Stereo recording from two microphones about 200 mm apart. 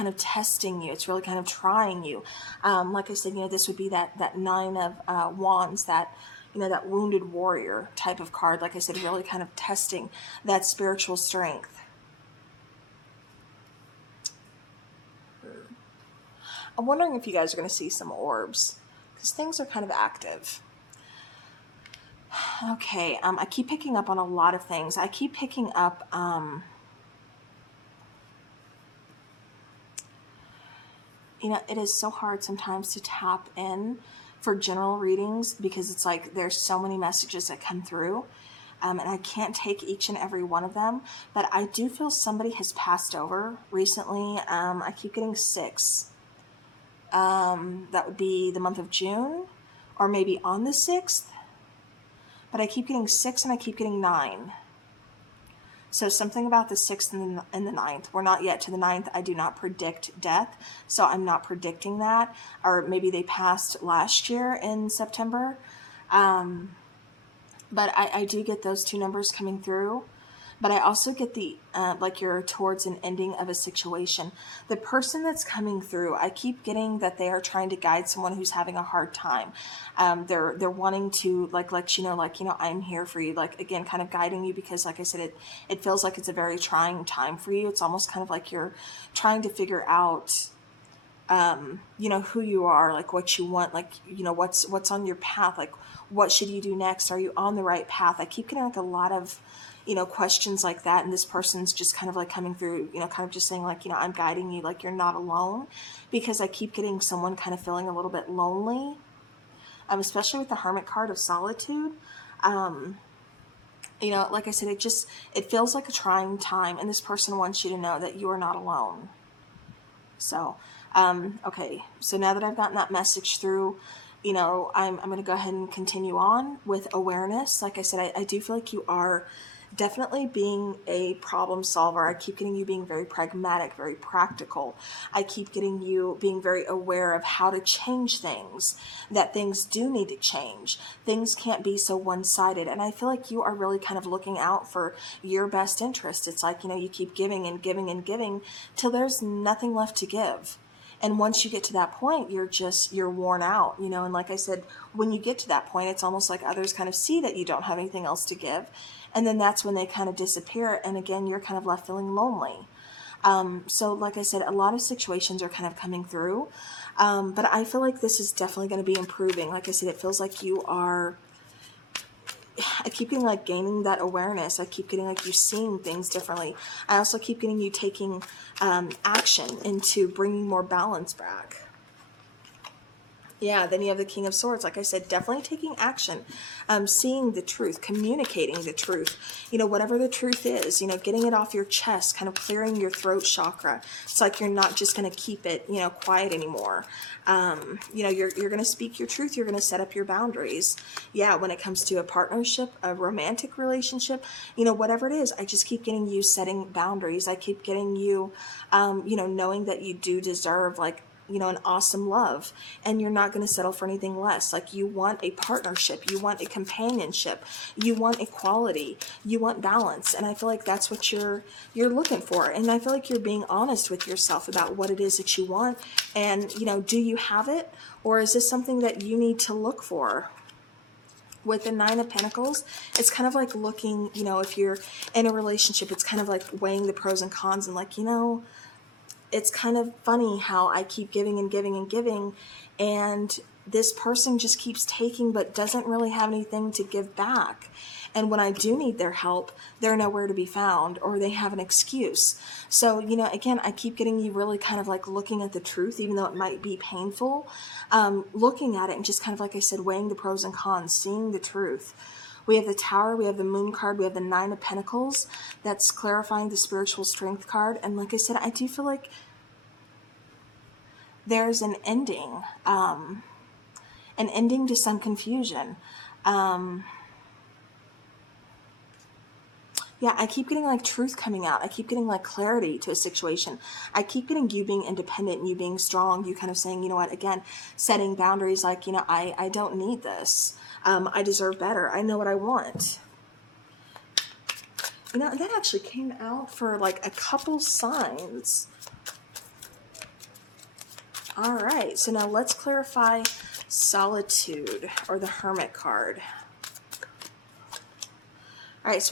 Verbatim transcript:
kind of testing you. It's really kind of trying you. Um, like I said, you know, this would be that, that nine of uh, wands, that, you know, that wounded warrior type of card. Like I said, really kind of testing that spiritual strength. I'm wondering if you guys are going to see some orbs, because things are kind of active. Okay, um, I keep picking up on a lot of things. I keep picking up, um, you know, it is so hard sometimes to tap in for general readings, because it's like there's so many messages that come through, um, and I can't take each and every one of them. But I do feel somebody has passed over recently. Um, I keep getting six. Um, that would be the month of June, or maybe on the sixth. But I keep getting six and I keep getting nine. So something about the sixth and the, and the ninth. We're not yet to the ninth. I do not predict death, so I'm not predicting that. Or maybe they passed last year in September. Um, but I, I do get those two numbers coming through. But I also get the, uh, like you're towards an ending of a situation. The person that's coming through, I keep getting that they are trying to guide someone who's having a hard time. Um, they're they're wanting to, like, let you know, like, you know, I'm here for you. Like, again, kind of guiding you, because, like I said, it, it feels like it's a very trying time for you. It's almost kind of like you're trying to figure out, um, you know, who you are, like what you want, like, you know, what's, what's on your path. Like, what should you do next? Are you on the right path? I keep getting like a lot of, you know, questions like that. And this person's just kind of like coming through, you know, kind of just saying like, you know, I'm guiding you, like you're not alone, because I keep getting someone kind of feeling a little bit lonely, um, especially with the Hermit card of solitude. Um, you know, like I said, it just, it feels like a trying time, and this person wants you to know that you are not alone. So, um, okay. So now that I've gotten that message through, you know, I'm, I'm going to go ahead and continue on with awareness. Like I said, I, I do feel like you are definitely being a problem solver. I keep getting you being very pragmatic, very practical. I keep getting you being very aware of how to change things, that things do need to change. Things can't be so one-sided. And I feel like you are really kind of looking out for your best interest. It's like, you know, you keep giving and giving and giving till there's nothing left to give. And once you get to that point, you're just, you're worn out, you know, and like I said, when you get to that point, it's almost like others kind of see that you don't have anything else to give. And then that's when they kind of disappear. And again, you're kind of left feeling lonely. Um, so like I said, a lot of situations are kind of coming through, um, but I feel like this is definitely going to be improving. Like I said, it feels like you are, I keep getting like gaining that awareness. I keep getting like you seeing things differently. I also keep getting you taking um, action into bringing more balance back. Yeah, then you have the King of Swords. Like I said, definitely taking action, um, seeing the truth, communicating the truth, you know, whatever the truth is, you know, getting it off your chest, kind of clearing your throat chakra. It's like you're not just going to keep it, you know, quiet anymore. Um, you know, you're, you're going to speak your truth. You're going to set up your boundaries. Yeah, when it comes to a partnership, a romantic relationship, you know, whatever it is, I just keep getting you setting boundaries. I keep getting you, um, you know, knowing that you do deserve, like, you know, an awesome love, and you're not going to settle for anything less. Like, you want a partnership, you want a companionship, you want equality, you want balance. And I feel like that's what you're, you're looking for. And I feel like you're being honest with yourself about what it is that you want. And, you know, do you have it? Or is this something that you need to look for? With the Nine of Pentacles, it's kind of like looking, you know, if you're in a relationship, it's kind of like weighing the pros and cons and like, you know, it's kind of funny how I keep giving and giving and giving, and this person just keeps taking but doesn't really have anything to give back. And when I do need their help, they're nowhere to be found, or they have an excuse. So, you know, again, I keep getting you really kind of like looking at the truth, even though it might be painful, um, looking at it and just kind of, like I said, weighing the pros and cons, seeing the truth. We have the Tower, we have the Moon card, we have the Nine of Pentacles. That's clarifying the spiritual strength card. And like I said, I do feel like there's an ending, um, an ending to some confusion. Um, yeah, I keep getting like truth coming out. I keep getting like clarity to a situation. I keep getting you being independent and you being strong. You kind of saying, you know what, again, setting boundaries like, you know, I, I don't need this. Um, I deserve better. I know what I want. You know, that actually came out for like a couple signs. All right, so now let's clarify Solitude, or the Hermit card. All right, so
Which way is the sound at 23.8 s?
25° left (ahead or behind).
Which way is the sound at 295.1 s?
40° left (ahead or behind).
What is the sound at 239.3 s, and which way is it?
Speech, 30° left (ahead or behind).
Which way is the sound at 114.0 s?
30° left (ahead or behind).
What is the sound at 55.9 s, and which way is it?
Speech, 30° left (ahead or behind).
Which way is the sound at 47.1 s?
30° left (ahead or behind).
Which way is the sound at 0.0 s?
30° left (ahead or behind).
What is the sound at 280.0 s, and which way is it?
Speech, 25° left (ahead or behind).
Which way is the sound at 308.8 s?
25° left (ahead or behind).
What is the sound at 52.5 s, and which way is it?
Speech, 30° left (ahead or behind).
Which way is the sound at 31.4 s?
25° left (ahead or behind).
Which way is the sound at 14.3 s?
25° left (ahead or behind).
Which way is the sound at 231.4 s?
40° left (ahead or behind).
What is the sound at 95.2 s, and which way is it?
A woman's voice, 30° left (ahead or behind).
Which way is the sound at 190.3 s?
35° left (ahead or behind).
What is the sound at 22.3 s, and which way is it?
Speech, 30° left (ahead or behind).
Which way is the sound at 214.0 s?
30° left (ahead or behind).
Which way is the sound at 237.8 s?
30° left (ahead or behind).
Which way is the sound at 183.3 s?
30° left (ahead or behind).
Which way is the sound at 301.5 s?
30° left (ahead or behind).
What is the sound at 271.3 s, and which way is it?
A woman's voice, 30° left (ahead or behind).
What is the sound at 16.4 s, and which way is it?
Speech, 25° left (ahead or behind).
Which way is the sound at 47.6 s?
30° left (ahead or behind).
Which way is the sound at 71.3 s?
25° left (ahead or behind).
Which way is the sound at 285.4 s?
25° left (ahead or behind).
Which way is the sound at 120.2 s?
25° left (ahead or behind).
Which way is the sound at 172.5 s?
25° left (ahead or behind).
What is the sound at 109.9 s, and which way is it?
A woman's voice, 25° left (ahead or behind).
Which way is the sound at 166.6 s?
25° left (ahead or behind).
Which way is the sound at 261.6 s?
25° left (ahead or behind).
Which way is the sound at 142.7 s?
25° left (ahead or behind).